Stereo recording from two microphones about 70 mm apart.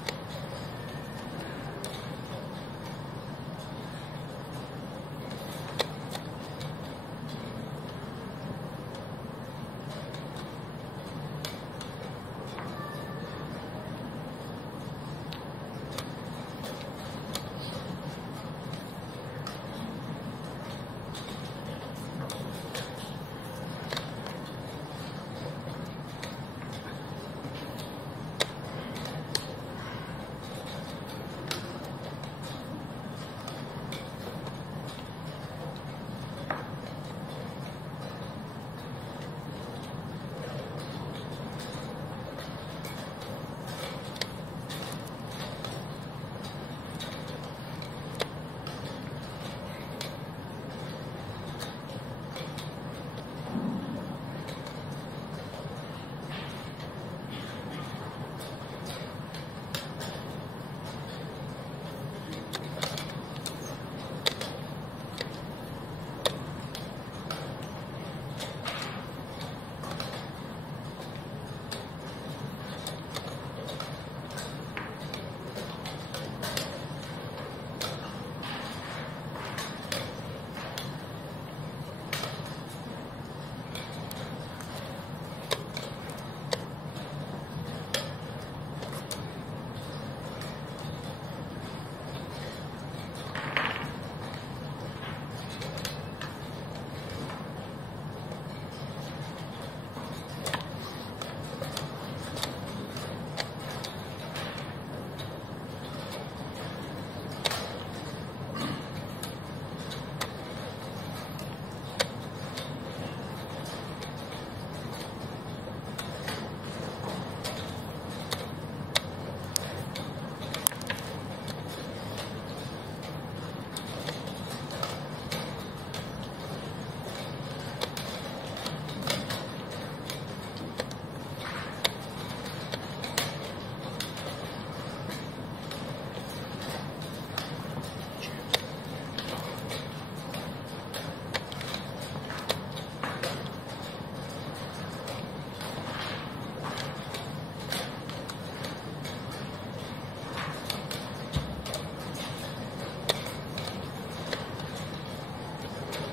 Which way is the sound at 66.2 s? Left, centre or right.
Centre.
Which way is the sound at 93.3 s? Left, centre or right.
Right.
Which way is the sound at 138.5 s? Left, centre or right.
Centre.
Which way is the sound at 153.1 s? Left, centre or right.
Centre.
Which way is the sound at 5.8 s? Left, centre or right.
Centre.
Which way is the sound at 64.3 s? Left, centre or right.
Centre.